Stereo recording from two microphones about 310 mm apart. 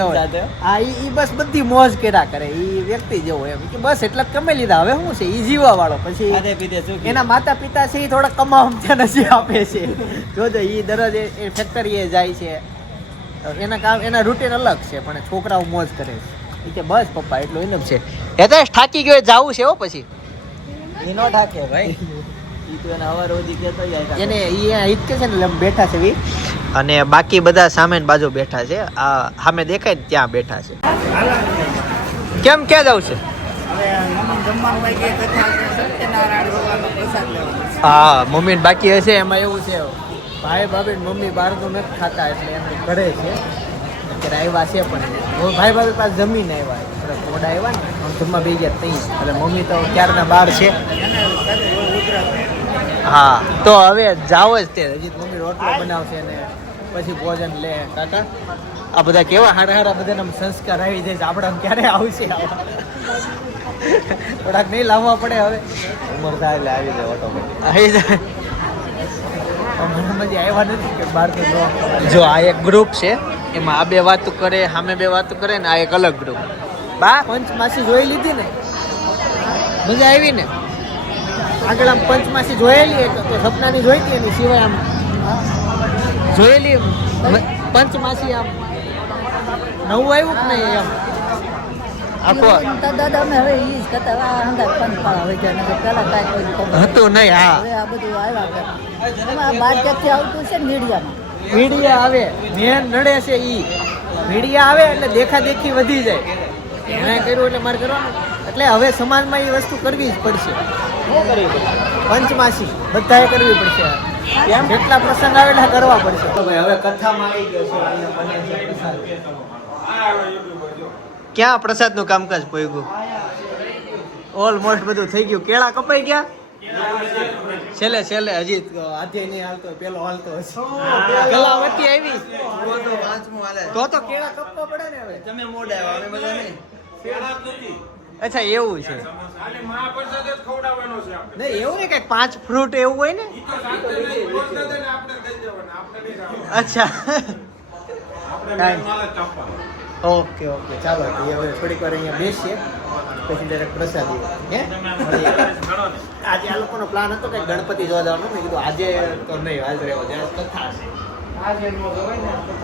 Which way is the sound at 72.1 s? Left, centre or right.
Centre.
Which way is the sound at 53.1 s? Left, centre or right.
Centre.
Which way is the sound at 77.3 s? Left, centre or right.
Centre.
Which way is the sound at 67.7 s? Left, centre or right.
Left.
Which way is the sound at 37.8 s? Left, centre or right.
Centre.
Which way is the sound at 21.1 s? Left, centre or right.
Centre.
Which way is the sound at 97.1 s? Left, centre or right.
Left.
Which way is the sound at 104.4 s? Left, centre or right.
Centre.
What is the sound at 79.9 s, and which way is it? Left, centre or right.
Speech, left.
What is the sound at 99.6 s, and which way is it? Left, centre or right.
A woman's voice, centre.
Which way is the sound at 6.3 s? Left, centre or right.
Centre.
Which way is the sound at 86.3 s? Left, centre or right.
Left.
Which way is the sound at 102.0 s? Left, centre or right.
Centre.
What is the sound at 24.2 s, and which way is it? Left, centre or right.
Speech, centre.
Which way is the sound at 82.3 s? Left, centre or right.
Centre.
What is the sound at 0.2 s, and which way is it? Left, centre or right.
Speech, centre.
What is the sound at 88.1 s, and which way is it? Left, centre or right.
Speech, centre.